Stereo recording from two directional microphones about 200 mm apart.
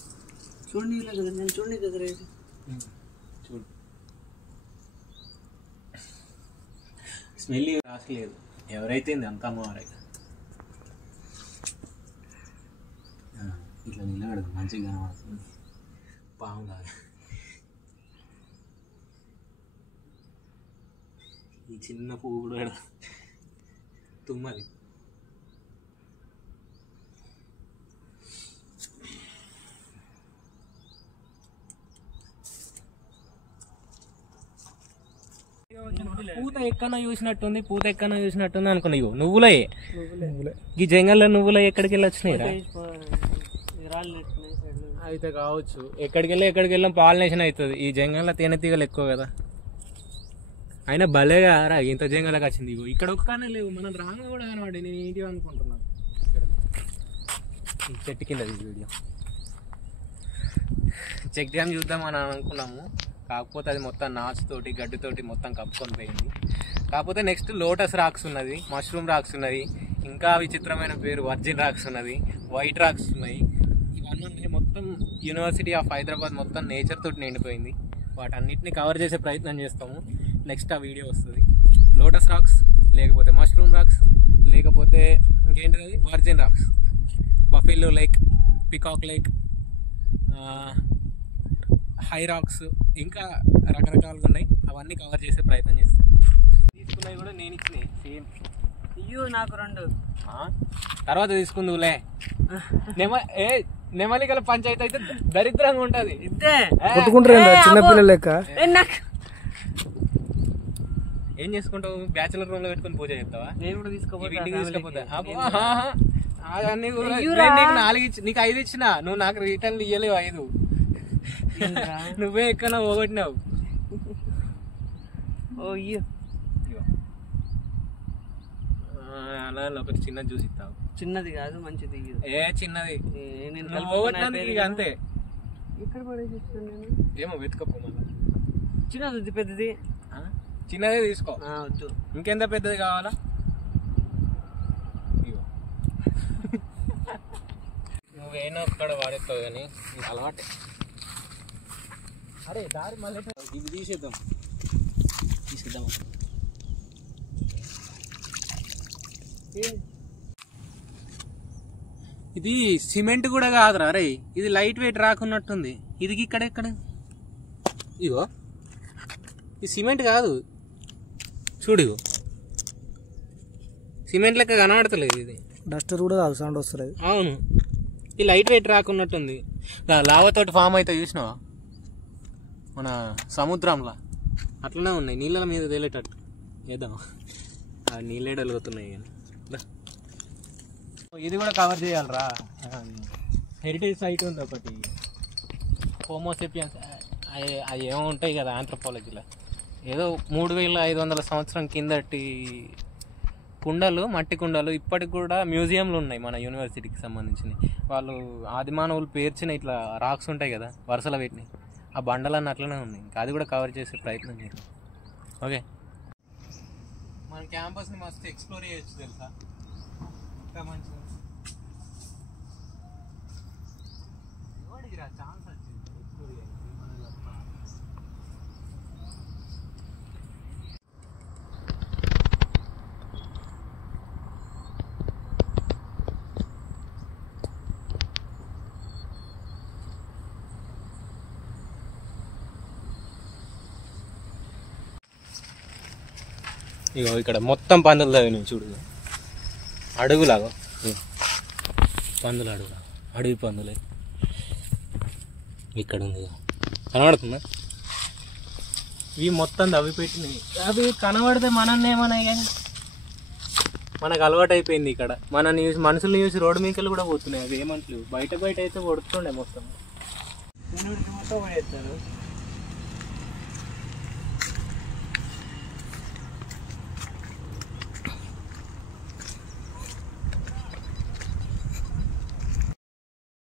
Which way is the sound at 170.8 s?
40° left (ahead or behind).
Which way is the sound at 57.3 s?
35° left (ahead or behind).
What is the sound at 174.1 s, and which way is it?
Speech, 50° right (ahead or behind).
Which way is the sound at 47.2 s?
55° right (ahead or behind).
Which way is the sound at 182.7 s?
20° right (ahead or behind).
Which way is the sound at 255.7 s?
25° right (ahead or behind).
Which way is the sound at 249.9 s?
Centre (ahead or behind).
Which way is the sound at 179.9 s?
50° right (ahead or behind).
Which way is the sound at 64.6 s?
15° right (ahead or behind).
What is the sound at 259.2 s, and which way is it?
A man's voice, centre (ahead or behind).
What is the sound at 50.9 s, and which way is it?
A man's voice, 45° right (ahead or behind).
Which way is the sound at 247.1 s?
Centre (ahead or behind).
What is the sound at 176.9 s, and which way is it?
Speech, 40° right (ahead or behind).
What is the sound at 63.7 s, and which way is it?
Speech, centre (ahead or behind).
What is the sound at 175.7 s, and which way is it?
Speech, 10° right (ahead or behind).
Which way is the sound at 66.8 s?
10° right (ahead or behind).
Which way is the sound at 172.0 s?
55° left (ahead or behind).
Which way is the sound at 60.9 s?
10° right (ahead or behind).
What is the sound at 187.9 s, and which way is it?
Speech, 10° right (ahead or behind).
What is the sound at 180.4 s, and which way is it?
Speech, 20° right (ahead or behind).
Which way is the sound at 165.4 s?
5° right (ahead or behind).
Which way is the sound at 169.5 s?
20° right (ahead or behind).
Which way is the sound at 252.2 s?
55° right (ahead or behind).